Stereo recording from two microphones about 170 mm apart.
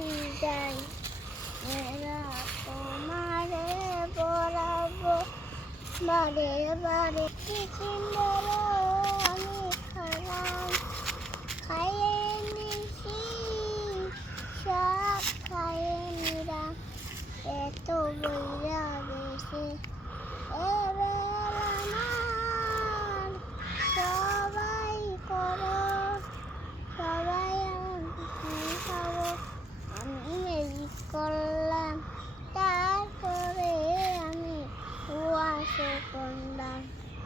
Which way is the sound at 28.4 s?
5° left (ahead or behind).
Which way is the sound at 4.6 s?
5° left (ahead or behind).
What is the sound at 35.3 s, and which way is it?
Child singing, 5° left (ahead or behind).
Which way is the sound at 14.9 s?
5° left (ahead or behind).